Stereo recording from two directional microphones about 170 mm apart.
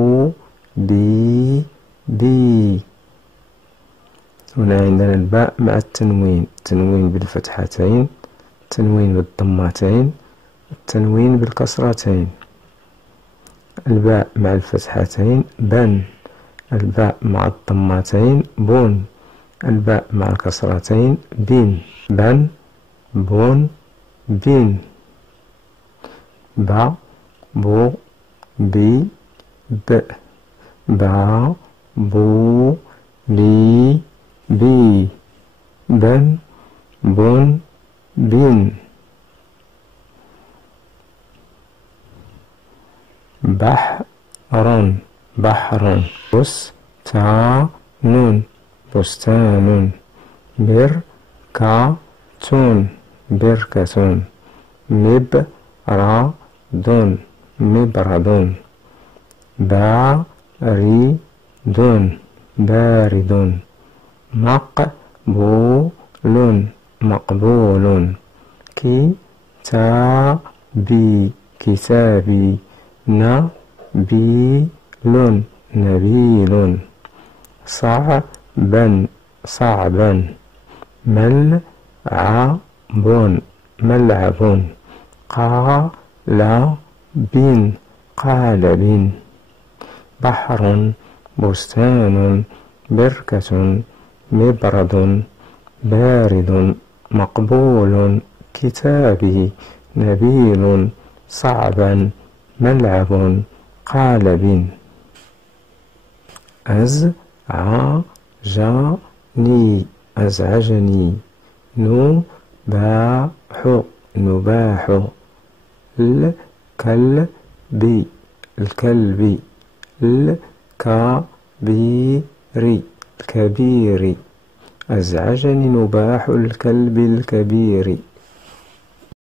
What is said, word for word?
دي دي. هنا عندنا الباء مع التنوين، التنوين بالفتحتين، التنوين بالضمتين، التنوين بالكسرتين. الباء مع الفتحتين بن، الباء مع الضمتين بون، الباء مع الكسرتين بين. بن بون بين. با بو بي ب. با بو بي بي. بن بون بين. بحر بحر. بستان بستان. بركة بركة. مبرد مبرد. بارد بارد. مقبول مقبول. كتابي كتابي. نبيل نبيل. صعبا صعبا. ملعب ملعب. قالب قالب. بحر بستان بركة مبرد بارد مقبول. كتابي نبيل صعبا ملعب قالب. أزعجني أزعجني. نباح نباح. الكلب الكلب. الكبير الكبير. أزعجني نباح الكلب الكبير.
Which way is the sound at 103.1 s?
35° left (ahead or behind).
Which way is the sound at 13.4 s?
20° left (ahead or behind).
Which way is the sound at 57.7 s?
20° left (ahead or behind).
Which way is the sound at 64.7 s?
20° left (ahead or behind).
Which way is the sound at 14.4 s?
20° left (ahead or behind).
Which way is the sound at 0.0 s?
25° left (ahead or behind).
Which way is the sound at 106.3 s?
15° left (ahead or behind).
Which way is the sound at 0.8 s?
20° left (ahead or behind).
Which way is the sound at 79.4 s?
20° left (ahead or behind).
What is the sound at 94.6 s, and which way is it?
Speech, 15° left (ahead or behind).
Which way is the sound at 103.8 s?
15° left (ahead or behind).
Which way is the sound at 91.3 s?
25° left (ahead or behind).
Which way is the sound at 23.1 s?
25° left (ahead or behind).